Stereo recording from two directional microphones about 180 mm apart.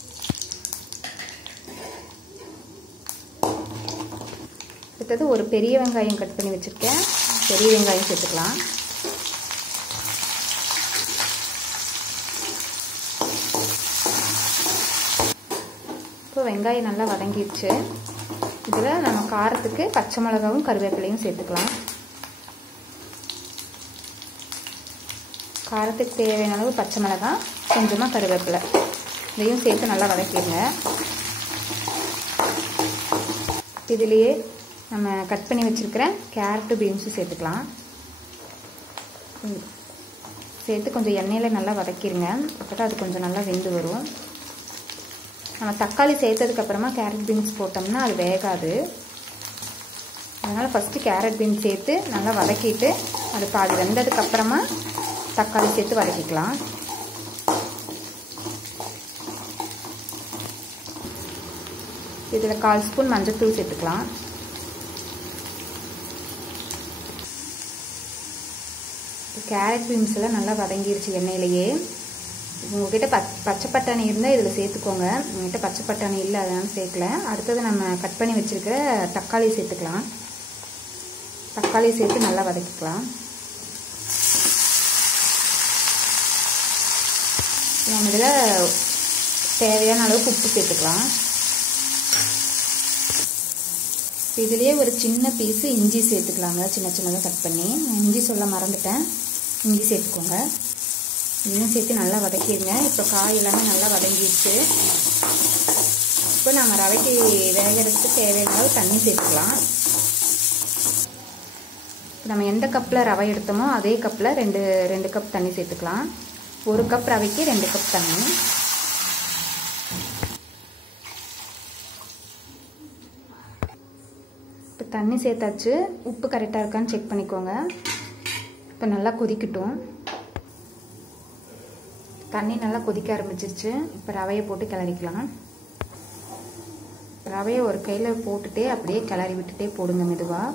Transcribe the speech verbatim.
அடுத்தது ஒரு பெரிய வெங்காயம் கட் பண்ணி வச்சுருக்கேன். பெரிய வெங்காயம் சேர்த்துக்கலாம். இப்போ வெங்காயம் நல்லா வதங்கிடுச்சு. இதில் நம்ம காரத்துக்கு பச்சை மிளகாவும் கருவேப்பிலையும் சேர்த்துக்கலாம். காரத்துக்கு தேவையான அளவு பச்சை மிளகாய், கொஞ்சமாக கருவேப்பிலை, இதையும் சேர்த்து நல்லா வதக்கிடுங்க. இதிலேயே நம்ம கட் பண்ணி வச்சுருக்கிற கேரட்டு பீன்ஸும் சேர்த்துக்கலாம். சேர்த்து கொஞ்சம் எண்ணெயில் நல்லா வதக்கிடுங்க. அப்போ தான் அது கொஞ்சம் நல்லா வெந்து வரும். நம்ம தக்காளி சேர்த்ததுக்கப்புறமா கேரட் பீன்ஸ் போட்டோம்னா அது வேகாது. அதனால் ஃபஸ்ட்டு கேரட் பீன்ஸ் சேர்த்து நல்லா வதக்கிட்டு அது பாதி வெந்ததுக்கப்புறமா தக்காளி சேர்த்து வதக்கிக்கலாம். இதில் கால் ஸ்பூன் மஞ்சள்தூள் சேர்த்துக்கலாம். கேரட் பீன்ஸ் எல்லாம் நல்லா வதங்கிருச்சு எண்ணெயிலேயே. உங்ககிட்ட பச் பச்சை பட்டாணி இருந்தால் இதில் சேர்த்துக்கோங்க. உங்ககிட்ட பச்சை பட்டாணி இல்லை, அதனால சேர்க்கல. அடுத்தது நம்ம கட் பண்ணி வச்சுருக்கிற தக்காளி சேர்த்துக்கலாம். தக்காளி சேர்த்து நல்லா வதக்கிக்கலாம். நம்ம இதில் தேவையான அளவுக்கு உப்பு சேர்த்துக்கலாம். இதுலேயே ஒரு சின்ன பீஸு இஞ்சி சேர்த்துக்கலாங்க, சின்ன சின்னதாக கட் பண்ணி. இஞ்சி சொல்ல மறந்துட்டேன், இஞ்சி சேர்த்துக்கோங்க. இதையும் சேர்த்து நல்லா வதக்கிடுங்க. இப்போ காய் எல்லாமே நல்லா வதங்கிடுச்சு. இப்போ நம்ம ரவைக்கு வேகிறதுக்கு தேவையான அளவு தண்ணி சேர்த்துக்கலாம். இப்போ நம்ம எந்த கப்பில் ரவை எடுத்தோமோ அதே கப்பில் ரெண்டு ரெண்டு கப் தண்ணி சேர்த்துக்கலாம். ஒரு கப் ரவைக்கு ரெண்டு கப் தண்ணி. இப்போ தண்ணி சேர்த்தாச்சு. உப்பு கரெக்டாக இருக்கான்னு செக் பண்ணிக்கோங்க. இப்போ நல்லா கொதிக்கட்டும். தண்ணி நல்லா கொதிக்க ஆரம்பிச்சிருச்சு. இப்போ ரவையை போட்டு கிளறிக்கலாம். ரவையை ஒரு கையில் போட்டுகிட்டே அப்படியே கிளறி விட்டுட்டே போடுங்க மெதுவாக.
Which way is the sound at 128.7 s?
5° right (ahead or behind).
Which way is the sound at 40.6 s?
5° right (ahead or behind).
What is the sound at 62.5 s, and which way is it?
Speech, 5° right (ahead or behind).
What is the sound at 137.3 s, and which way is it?
A woman's voice, 5° right (ahead or behind).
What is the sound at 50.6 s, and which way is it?
Speech, 5° right (ahead or behind).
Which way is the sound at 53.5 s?
5° right (ahead or behind).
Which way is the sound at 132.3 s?
Centre (ahead or behind).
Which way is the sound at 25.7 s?
5° right (ahead or behind).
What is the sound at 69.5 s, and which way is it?
Speech, 5° right (ahead or behind).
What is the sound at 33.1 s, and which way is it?
Stir, 25° right (ahead or behind).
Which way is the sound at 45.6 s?
5° right (ahead or behind).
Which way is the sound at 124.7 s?
5° right (ahead or behind).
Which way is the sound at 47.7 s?
5° right (ahead or behind).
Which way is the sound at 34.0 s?
5° right (ahead or behind).